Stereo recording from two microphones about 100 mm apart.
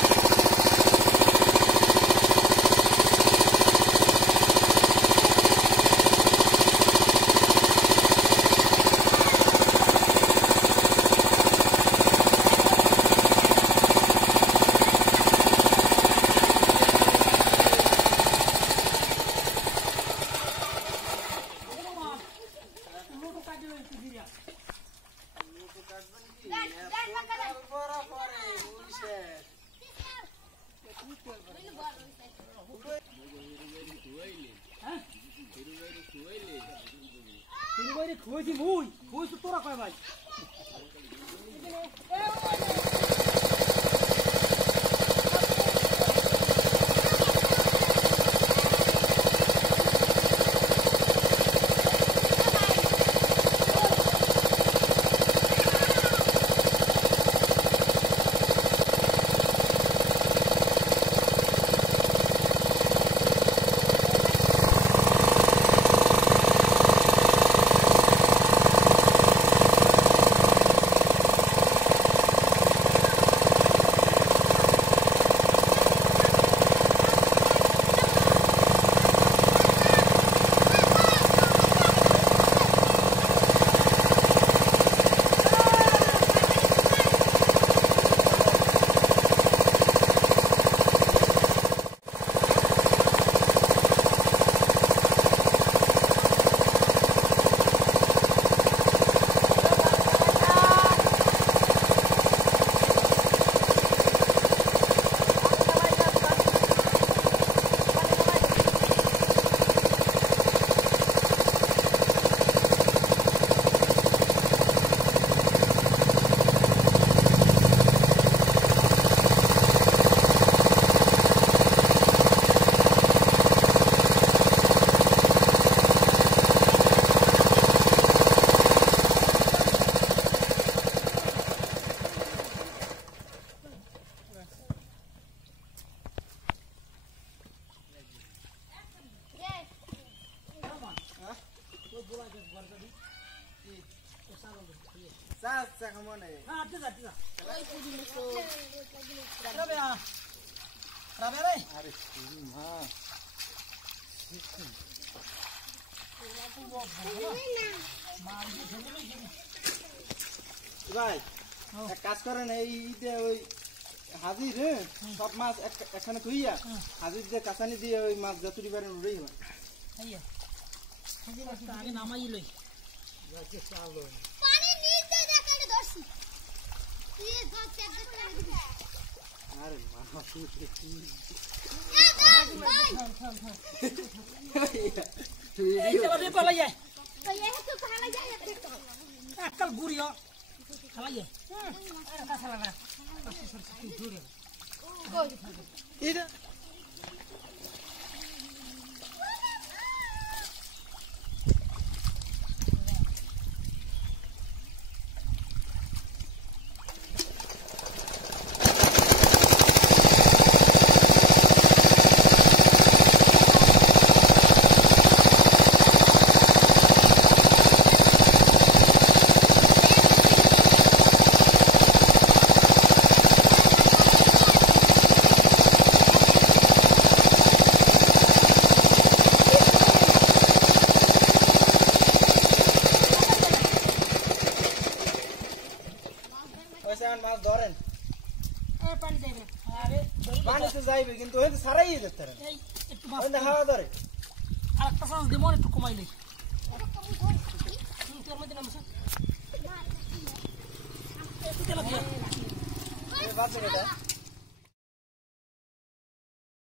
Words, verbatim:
খুঁজছি মুই খুঁজ তোরা কয় ভাই ভাই এক কাজ করেন এই ওই হাজির সব মাছ এখানে ধুইয়া হাজির দিয়ে কাঁচানি দিয়ে ওই মাছ যতটি পারে উড়েই হয় আগে নামাই লই আরে আজকাল গুড়িও খালাইয়ে এটা কিন্তু সারাই যেতে হাওয়া ধরে আর একটা সাউন্ড দেবো একটু কমাইলে বাচ্চা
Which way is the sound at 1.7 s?
5° right (ahead or behind).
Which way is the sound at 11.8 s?
25° left (ahead or behind).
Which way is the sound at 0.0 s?
25° right (ahead or behind).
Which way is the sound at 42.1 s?
35° right (ahead or behind).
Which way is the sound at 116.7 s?
35° right (ahead or behind).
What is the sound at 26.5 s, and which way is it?
A child's voice, 5° left (ahead or behind).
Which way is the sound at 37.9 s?
15° right (ahead or behind).